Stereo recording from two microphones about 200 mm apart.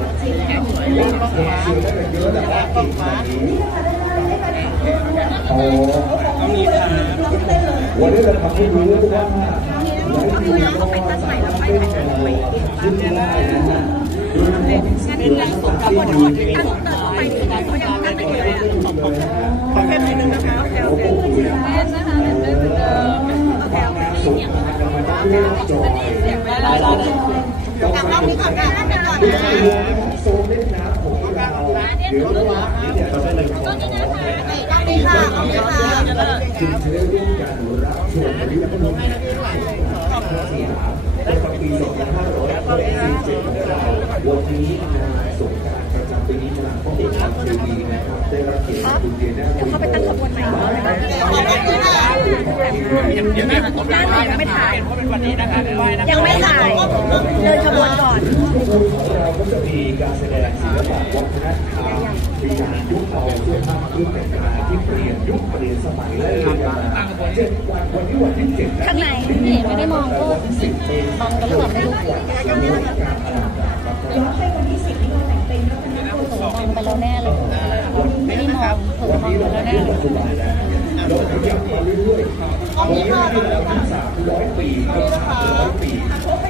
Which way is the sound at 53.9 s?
50° left (ahead or behind).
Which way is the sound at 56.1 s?
45° left (ahead or behind).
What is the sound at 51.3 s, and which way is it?
Speech, 60° right (ahead or behind).